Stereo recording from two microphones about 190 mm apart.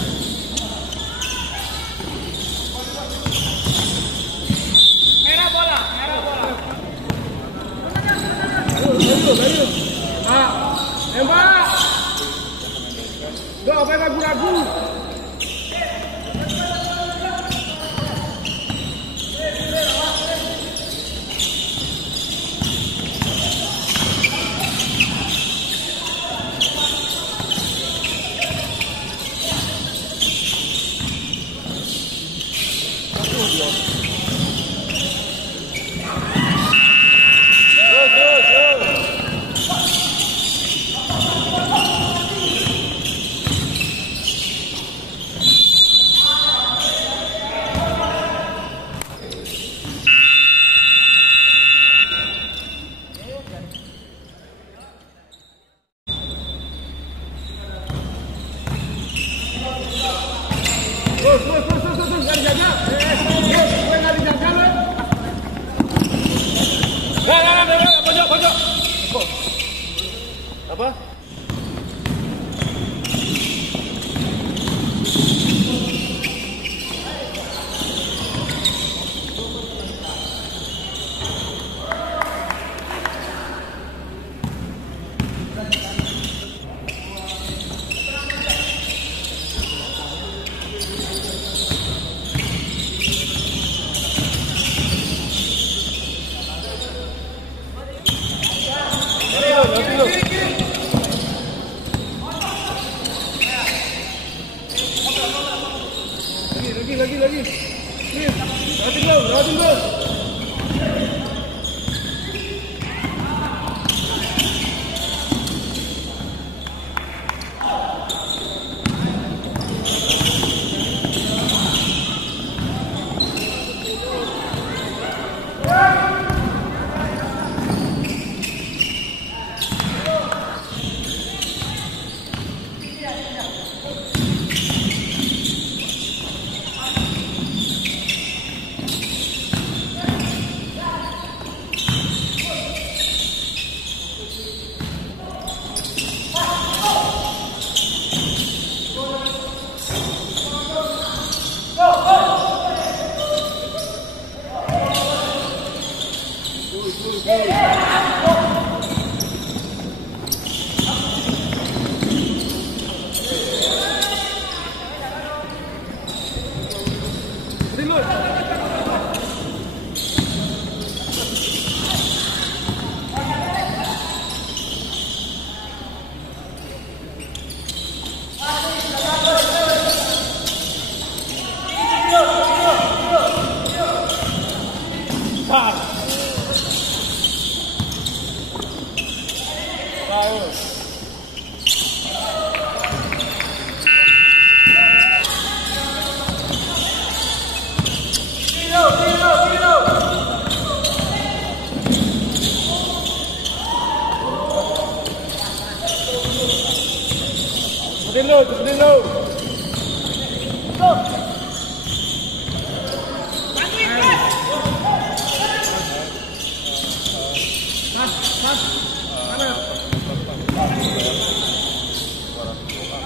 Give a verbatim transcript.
Merah bola, merah bola. Ayo, ayo. Ah, tembak. Gak apa ragu-ragu. Apa? Lagi, lagi, lagi. Nih, rawatin gol, rawatin gol. Dulu, dulu. Go. Mas, mas. Kanan.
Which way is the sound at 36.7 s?
40° right (ahead or behind).